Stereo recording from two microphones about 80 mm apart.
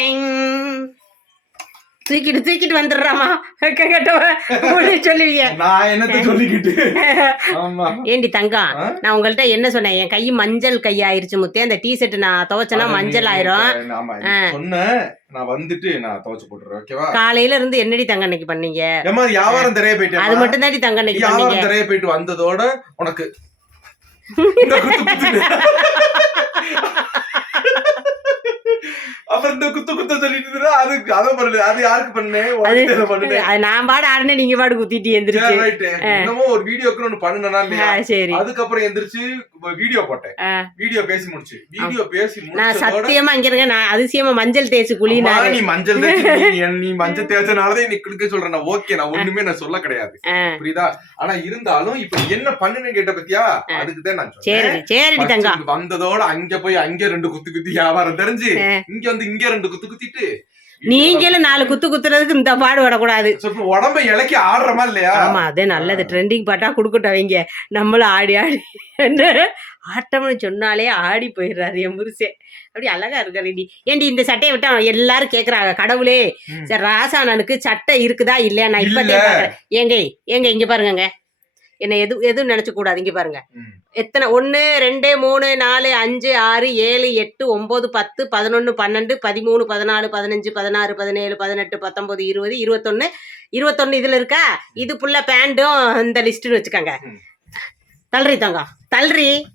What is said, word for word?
தூக்கிட்டு தூக்கிட்டு வந்துடுறாமா சொல்லுவீங்க. ஏண்டி தங்கம், நான் உங்கள்கிட்ட என்ன சொன்னேன்? என் கை மஞ்சள் கை ஆயிருச்சு முத்தே. அந்த டி ஷர்ட் நான் துவைச்சேன்னா மஞ்சள் ஆயிரும். காலையில இருந்து என்னடி தங்க அன்னைக்கு பண்ணீங்க? வியாபாரம் தெரிய போயிட்டு அது மட்டும் தாண்டி தங்க அன்னைக்கு பண்ணீங்க. தெரிய போயிட்டு வந்ததோட உனக்கு அப்புறம் இந்த குத்து குத்த சொல்லிட்டு அது அதை பண்ணல. அது யாருக்கு பண்ணேன்? நான் பாடு ஆடுனே, நீங்க பாடு குத்திட்டு எந்திரிச்சு என்னமோ ஒரு வீடியோக்கு ஒண்ணு பண்ணுனா இல்லையா? சரி. அதுக்கப்புறம் எந்திரிச்சு வீடியோ போட்டேன். வீடியோ பேசி முடிச்சு வீடியோ பேசி நான் சத்தியமா இங்க இருக்க நான் அதிசயமா மஞ்சள் தேய்ச்சி குளினா. நீ மஞ்சள் தேய்ச்சி நீ மஞ்சள் தேய்ச்சனாலதான் நீ குளிக்க சொல்றேன். ஓகே, நான் ஒண்ணுமே நான் சொல்ல கிடையாது, புரியுதா? ஆனா இருந்தாலும் இப்ப என்ன பண்ணுன்னு கேட்ட பத்தியா? அதுக்குதான் நான் சரி சரி தங்க வந்ததோட அங்க போய் அங்க ரெண்டு குத்து குத்தி வியாபாரம் தெரிஞ்சு இங்க வந்து இங்க ரெண்டு குத்து குத்திட்டு நீங்களும் நாலு குத்து குத்துறதுக்கு இந்த பாடு விடக்கூடாது. உடம்ப இலக்கி ஆடுறமா இல்லையா? ஆமா, அதே நல்லது. ட்ரெண்டிங் பாட்டா குடுக்கட்டும் வைங்க. நம்மளும் ஆடி ஆடி ஆட்டம்னு சொன்னாலே ஆடி போயிடுறாரு என் புருஷன். அப்படி அழகா இருக்காருடி. ஏண்டி இந்த சட்டையை விட்டா எல்லாரும் கேக்குறாங்க, கடவுளே சரி ராசானனுக்கு சட்டை இருக்குதா இல்லையா? நான் இப்பதே பாக்குறேன். ஏங்க ஏங்க இங்க பாருங்க, என்ன எது எதுவும் நினைச்ச கூடாது. இங்க பாருங்க எத்தனை ஒன்னு ரெண்டு மூணு நாலு அஞ்சு ஆறு ஏழு எட்டு ஒன்பது பத்து பதினொன்னு பன்னெண்டு பதிமூணு பதினாலு பதினஞ்சு பதினாறு பதினேழு பதினெட்டு பத்தொன்பது இருபது இருபத்தொன்னு இருபத்தொன்னு இதுல இருக்கா? இது புள்ள பேண்டும் இந்த லிஸ்ட்னு வச்சுக்கோங்க. தள்ளுறி தங்கம் தள்ளுறி.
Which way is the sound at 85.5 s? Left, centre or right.
Centre.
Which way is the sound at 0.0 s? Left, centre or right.
Right.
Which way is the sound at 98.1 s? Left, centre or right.
Right.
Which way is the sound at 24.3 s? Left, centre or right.
Right.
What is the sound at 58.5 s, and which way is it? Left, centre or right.
Speech, right.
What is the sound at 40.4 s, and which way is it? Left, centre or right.
Speech, right.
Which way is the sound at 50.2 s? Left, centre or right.
Centre.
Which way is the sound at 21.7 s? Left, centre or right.
Centre.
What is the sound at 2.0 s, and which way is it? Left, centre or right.
A woman's voice, right.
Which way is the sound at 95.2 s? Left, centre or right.
Centre.